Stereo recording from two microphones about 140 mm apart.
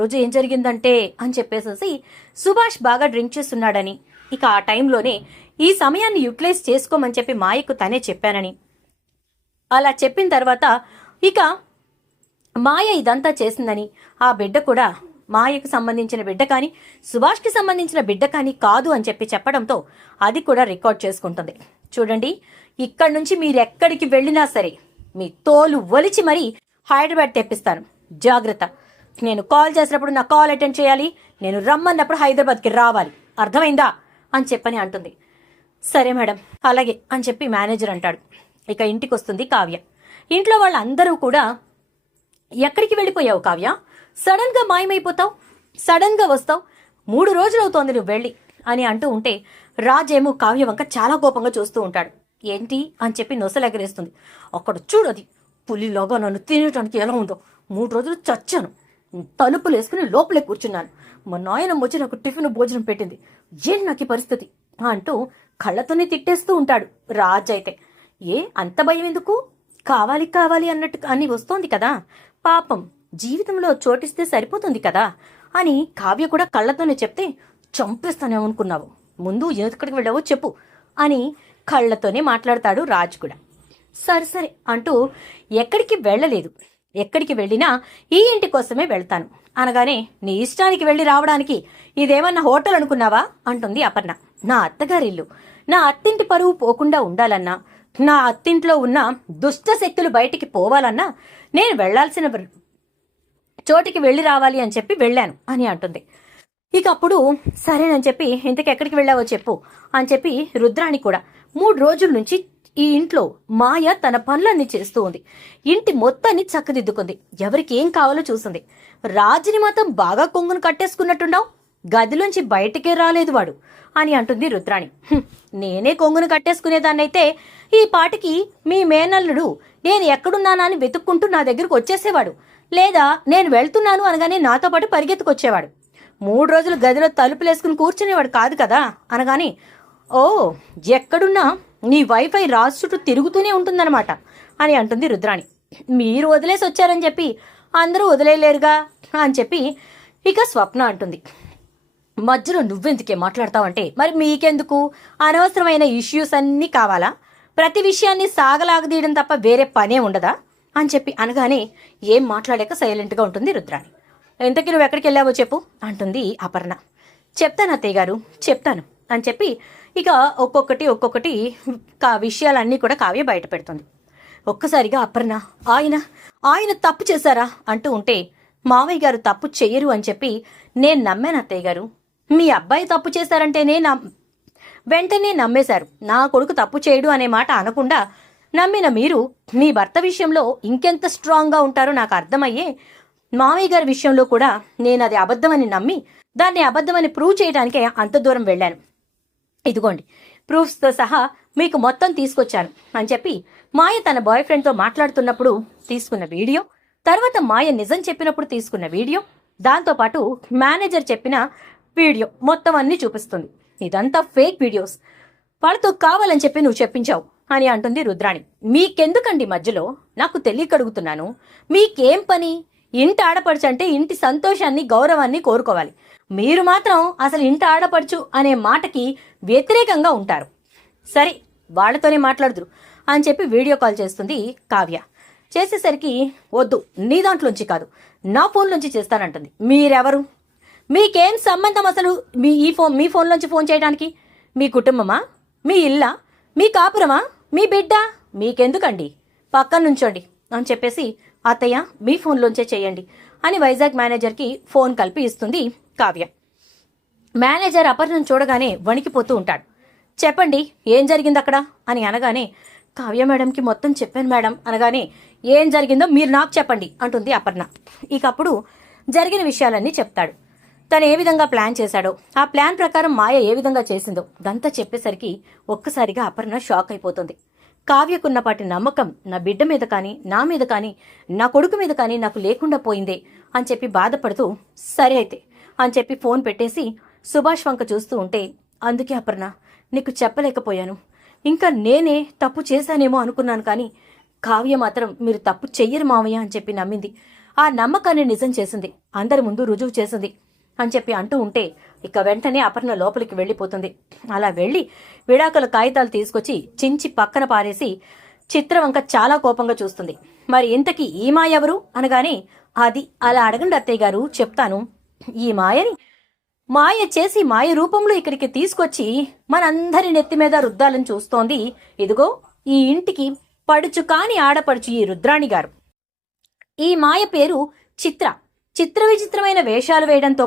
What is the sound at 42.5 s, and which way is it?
A woman's voice, 10° right (ahead or behind).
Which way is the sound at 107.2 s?
15° left (ahead or behind).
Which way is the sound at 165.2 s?
Centre (ahead or behind).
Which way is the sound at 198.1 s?
Centre (ahead or behind).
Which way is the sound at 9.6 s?
Centre (ahead or behind).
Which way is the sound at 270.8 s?
Centre (ahead or behind).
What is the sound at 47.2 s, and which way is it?
A woman's voice, centre (ahead or behind).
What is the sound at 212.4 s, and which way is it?
Speech, 5° left (ahead or behind).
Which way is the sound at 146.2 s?
5° right (ahead or behind).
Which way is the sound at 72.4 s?
10° left (ahead or behind).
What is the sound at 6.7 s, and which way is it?
A woman's voice, 5° right (ahead or behind).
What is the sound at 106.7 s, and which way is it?
A woman's voice, 30° left (ahead or behind).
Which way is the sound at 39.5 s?
10° right (ahead or behind).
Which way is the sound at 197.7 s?
15° left (ahead or behind).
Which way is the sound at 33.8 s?
5° right (ahead or behind).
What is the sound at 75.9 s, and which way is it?
A woman's voice, centre (ahead or behind).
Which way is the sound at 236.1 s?
Centre (ahead or behind).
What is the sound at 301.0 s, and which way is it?
A woman's voice, 15° right (ahead or behind).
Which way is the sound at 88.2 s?
10° right (ahead or behind).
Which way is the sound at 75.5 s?
15° left (ahead or behind).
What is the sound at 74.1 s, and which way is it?
A woman's voice, centre (ahead or behind).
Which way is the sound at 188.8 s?
Centre (ahead or behind).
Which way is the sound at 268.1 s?
15° left (ahead or behind).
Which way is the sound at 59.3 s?
10° right (ahead or behind).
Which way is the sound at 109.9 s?
10° left (ahead or behind).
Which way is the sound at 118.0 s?
Centre (ahead or behind).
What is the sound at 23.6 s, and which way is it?
A woman's voice, 5° right (ahead or behind).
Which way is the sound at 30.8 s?
15° right (ahead or behind).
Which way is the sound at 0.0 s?
Centre (ahead or behind).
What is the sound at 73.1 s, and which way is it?
Speech, 25° left (ahead or behind).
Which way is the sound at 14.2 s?
5° right (ahead or behind).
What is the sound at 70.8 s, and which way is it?
A woman's voice, 10° right (ahead or behind).